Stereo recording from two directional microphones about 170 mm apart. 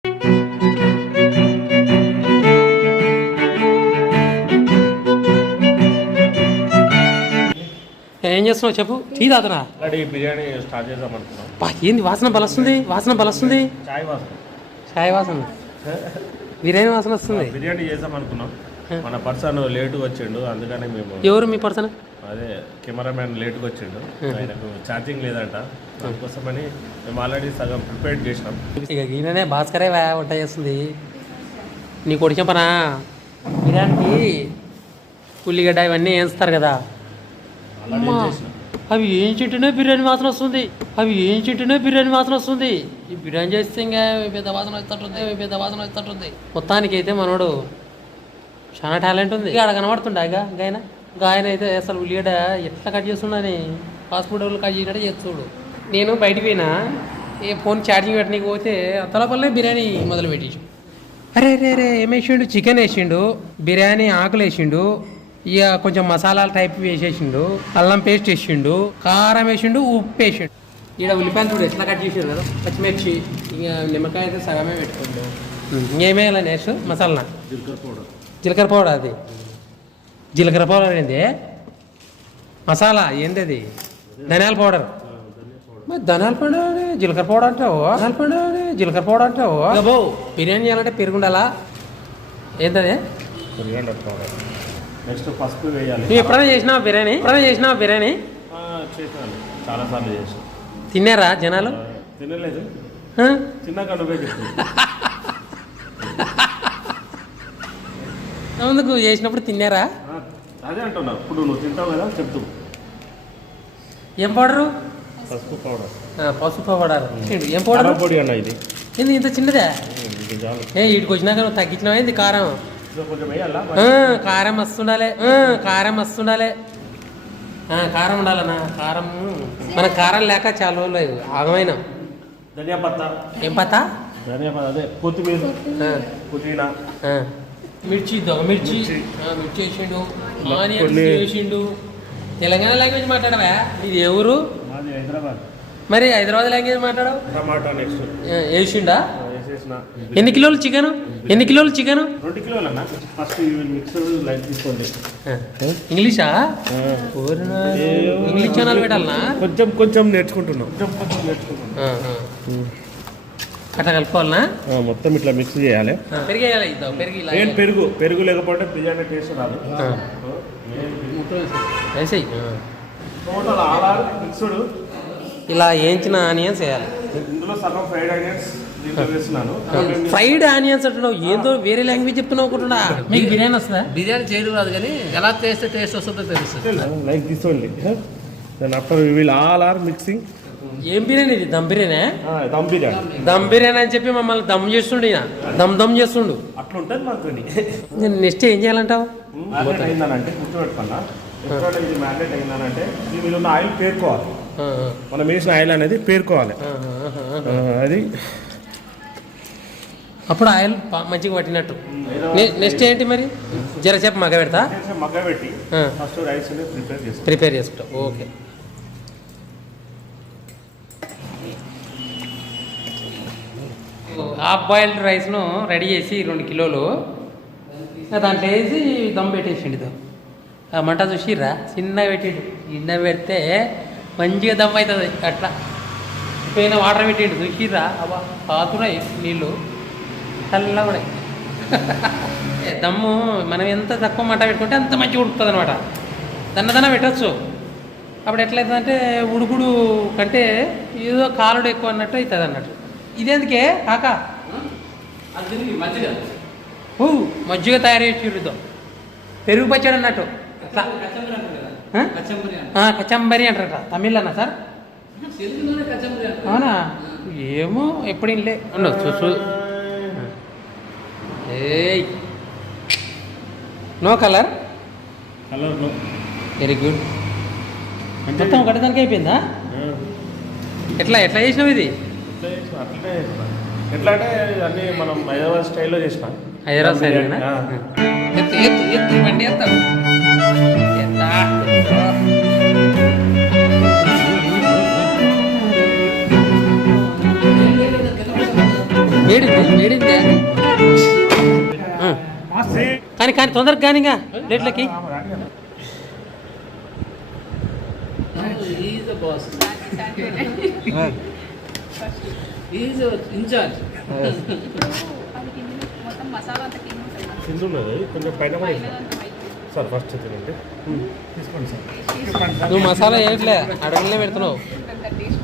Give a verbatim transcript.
ఏం చేస్తున్నావు చెప్పు. టీ తాగుతున్నా. బిర్యానీ స్టార్ట్ చేద్దాం అనుకున్నా. ఏంది వాసన బలస్తుంది, వాసన బలస్తుంది. చాయ్ వాసన, చాయ్ వాసన, బిర్యానీ వాసన వస్తుంది. బిర్యానీ చేద్దాం అనుకున్నాం. మన పర్సన్ లేటుగా వచ్చిండు, అందుకని మేము. ఎవరు మీ పర్సన్? అదే కెమెరామ్యాన్ లేటుగా వచ్చిండు, ఆయనకు ఛార్జింగ్ లేదంట, దానికోసమని మేము ఆల్రెడీ సగం ప్రిపేర్ చేసినాం. ఇక ఈయననే భాస్కరే వంట చేస్తుంది. నీకు ఒకటి చెప్పనా, బిర్యానీకి ఉల్లిగడ్డ ఇవన్నీ వేస్తారు కదా, అవి ఏం చెట్టునే బిర్యానీ వాసన వస్తుంది. అవి ఏం చెట్టునే బిర్యానీ వాసన వస్తుంది. ఈ బిర్యానీ చేస్తే ఇంకా పెద్ద వాసన వస్తుంటుంది, పెద్ద వాసన వస్తుంటుంది. మొత్తానికి అయితే మనోడు చాలా టాలెంట్ ఉంది. ఆడ కనబడుతుండే ఇక గాయన గాయన అయితే అసలు ఉల్లిగడ్డ ఎట్లా కట్ చేస్తున్నాని ఫాస్ట్ ఫుడ్ వాళ్ళు కట్ చేసినట్టే చేస్తుడు. నేను బయటికి పోయినా ఏ ఫోన్ ఛార్జింగ్ పెట్టడానికి పోతే అంతలోపలనే బిర్యానీ మొదలు పెట్టించు. అరే రే రే ఏమేసిండు, చికెన్ వేసిండు, బిర్యానీ ఆకులు వేసిండు, ఇక కొంచెం మసాలాల టైప్ వేసేసిండు, అల్లం పేస్ట్ వేసిండు, కారం వేసిండు, ఉప్పు వేసిండు. ఇక్కడ ఉల్లిపాయలు చూడు ఎట్లా కట్ చేసిండు కదా, పచ్చిమిర్చి, ఇక నిమ్మకాయ అయితే సగమే పెట్టుకుండు. ఇంకేమేయాలి నెక్స్ట్ మసాలా? జీలకర్ర పౌడర్. జీలకర్ర పౌడర్ అది జీలకర్ర పౌడర్ ఏంది? మసాలా ఏంది అది? ధనియాల పౌడర్. మరి ధనియాల పౌడర్ జీలకర్ర పౌడర్ అంటావు, ధనియాల పౌడర్ జీలకర్ర పౌడర్ అంటావు. బాబు బిర్యానీ చేయాలంటే పెరుగుండాలా? ఏంటది? నెక్స్ట్ పసుపు వేయాలి. నువ్వు ఎప్పుడైనా చేసినావా బిర్యానీ? ఎప్పుడైనా చేసినావా బిర్యానీ? చేసాను, చాలాసార్లు చేసాను. తిన్నారా జనాలు? తినలేదు, తిన్నాక నువ్వే చెప్తాను. అందుకు చేసినప్పుడు తిన్నారా? అదే అంటున్నా, ఇప్పుడు నువ్వు తింటావు కదా చెప్తూ. ఏం పౌడరు? పసుపు పౌడర్. పసుపు పౌడర్. ఏం పౌడర్? పొడి అన్న ఇది. ఏంది ఇంత చిన్నదే? ఏ వీటికి వచ్చినాక నువ్వు తగ్గించినావా ఏంది కారం? కారం మస్తుండాలి, కారం మస్తుండాలి, కారం ఉండాలన్నా. కారం మన కారం లేక చాలా రోజులు ఆగమైన. ధనియా పత్తా. ఏం పత్తా? ధనియా పత్తా అదే కొత్తిమీర, పుదీనా, మిర్చి, దొంగ మిర్చి, మిర్చి వేసిండు, ఆనియన్స్ వేసిండు. తెలంగాణ లాంగ్వేజ్ మాట్లాడవా? ఇది ఎవరు? హైదరాబాద్. మరి హైదరాబాద్ లాంగ్వేజ్ మాట్లాడవు? టమాటా నెక్స్ట్ వేసిండా? ఎన్ని కిలోలు చికెన్? ఎన్ని కిలోలు చికెన్? రెండు కిలోలు అన్న. ఫస్ట్ మిక్సర్ లైట్ తీసుకోండి. ఇంగ్లీషా? English channel పెట్టాలనా? కొంచెం కొంచెం నేర్చుకుంటున్నాం, కొంచెం కొంచెం నేర్చుకుంటున్నాం. అట్లా కలుపుకోవాలనా? మొత్తం ఇట్లా మిక్స్ చేయాలి. పెరిగేయాలి. పెరుగు పెరుగు పెరుగు లేకపోతే బిర్యానీ టేస్ట్ రాదు. Total all are mixed. ఇలా వేయించిన ఆనియన్స్ వేయాలి. ఇందులో సగం ఫ్రైడ్ ఆనియన్స్ వేస్తున్నాను. ఫ్రైడ్ ఆనియన్స్ అంటున్నావు, ఏదో వేరే లాంగ్వేజ్ చెప్తున్నావు అనుకుంటున్నా. మీకు బిర్యానీ వస్తుందా? బిర్యానీ చేయడం రాదు కానీ ఎలా చేస్తే టేస్ట్ వస్తుందో తెలుస్తుంది. Like this only. Then after we will all are mixing. ఏం బిర్యానీ ఇది? దమ్ బిర్యానీ. దమ్ బిర్యానీ దమ్ బిర్యానీ అని చెప్పి మమ్మల్ని దమ్ చేస్తుండు. ఈయన దమ్ దమ్ చేస్తుండు. అట్లా ఉంటుంది మాకు. నేను నెక్స్ట్ ఏం చేయాలంటావు? అయిందనంటే గుర్తుపెట్టుకున్నా, ఎప్పుడైనా ఇది మ్యారినేట్ అయిందనంటే దీనిలో ఉన్న ఆయిల్ పేరుకోవాలి. మనం వేసిన ఆయిల్ అనేది పేరుకోవాలి. అది అప్పుడు ఆయిల్ మంచిగా పట్టినట్టు. నెక్స్ట్ ఏంటి మరి? జరసేపు మగ్గ పెడతా. మగ్గ పెట్టి ఫస్ట్ రైస్ ప్రిపేర్ చేస్తా ప్రిపేర్ చేసుకుంటా. ఓకే. హాఫ్ బాయిల్డ్ రైస్ను రెడీ చేసి రెండు కిలోలు దాంట్లో వేసి దమ్ పెట్టేసిండు. మంట చూసిర్రా? చిన్నగా పెట్టిండు. చిన్న పెడితే మంచిగా దమ్ అవుతుంది. అట్లా పోయిన వాటర్ పెట్టిండు చూసిర్రా? అబ్బా పాతున్నాయి నీళ్ళు, చల్లగా కూడా. దమ్ము మనం ఎంత తక్కువ మంట పెట్టుకుంటే అంత మంచిగా ఉడుకుతుంది అనమాట. దన్నదన్న పెట్టచ్చు. అప్పుడు ఎట్లయితుందంటే ఉడుకుడు కంటే ఏదో కాలుడు ఎక్కువ అన్నట్టు అవుతుంది అన్నట్టు. ఇదేందుకే కాక మజ్జిగ ఓ మజ్జిగ తయారు చేసి చూద్దాం. పెరుగు పచ్చడి అన్నట్టు. అట్లా కచంబరి అంటారట. తమిళ్ అన్నా సార్? అవునా? ఏమో ఎప్పుడు ఇల్లే ఉండవు. చూ ఏ no colour colour no. Very good. మొత్తం ఒకటిదానికి అయిపోయిందా? ఎట్లా ఎట్లా చేసినావు ఇది? అట్లనే ఎట్లా అంటే అన్నీ మనం హైదరాబాద్ స్టైల్లో చేసినాం. హైదరాబాద్ స్టైల్ ఎత్తు ఎత్తు ఎత్తు బండి ఎత్తాం. వేడింది వేడింది కానీ కానీ తొందరగా కానీ ఇంకా ప్లేట్లకి. సార్ ఫస్ట్ తీసుకోండి సార్. నువ్వు మసాలా వేయట్లే, అడగలే పెడుతున్నావు.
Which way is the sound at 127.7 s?
15° left (ahead or behind).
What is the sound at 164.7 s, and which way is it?
Speech, 60° right (ahead or behind).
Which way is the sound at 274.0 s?
20° left (ahead or behind).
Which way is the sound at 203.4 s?
20° right (ahead or behind).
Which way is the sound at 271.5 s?
5° left (ahead or behind).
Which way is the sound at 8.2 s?
Centre (ahead or behind).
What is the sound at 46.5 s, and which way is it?
A woman's voice, 5° right (ahead or behind).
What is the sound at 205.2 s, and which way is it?
A man's voice, 45° right (ahead or behind).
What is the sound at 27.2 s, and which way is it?
A man's voice, 10° right (ahead or behind).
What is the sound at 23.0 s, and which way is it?
A man's voice, 5° right (ahead or behind).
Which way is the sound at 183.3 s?
25° left (ahead or behind).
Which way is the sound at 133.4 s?
15° left (ahead or behind).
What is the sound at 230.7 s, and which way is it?
A man's voice, 5° left (ahead or behind).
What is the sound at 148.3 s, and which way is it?
Speech, 20° left (ahead or behind).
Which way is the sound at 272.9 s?
30° left (ahead or behind).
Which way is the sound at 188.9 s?
65° right (ahead or behind).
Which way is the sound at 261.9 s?
15° right (ahead or behind).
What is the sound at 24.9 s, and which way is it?
A man's voice, 10° right (ahead or behind).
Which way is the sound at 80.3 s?
35° left (ahead or behind).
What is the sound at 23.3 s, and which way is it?
A man's voice, 5° right (ahead or behind).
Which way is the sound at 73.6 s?
25° left (ahead or behind).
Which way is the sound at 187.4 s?
55° right (ahead or behind).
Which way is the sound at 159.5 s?
45° right (ahead or behind).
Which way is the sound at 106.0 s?
5° left (ahead or behind).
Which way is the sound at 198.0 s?
15° left (ahead or behind).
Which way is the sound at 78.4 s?
25° left (ahead or behind).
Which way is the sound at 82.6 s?
50° left (ahead or behind).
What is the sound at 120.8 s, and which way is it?
Speech, 20° left (ahead or behind).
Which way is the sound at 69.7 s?
45° left (ahead or behind).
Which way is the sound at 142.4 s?
30° left (ahead or behind).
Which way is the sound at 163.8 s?
10° left (ahead or behind).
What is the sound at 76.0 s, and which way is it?
A man's voice, 40° left (ahead or behind).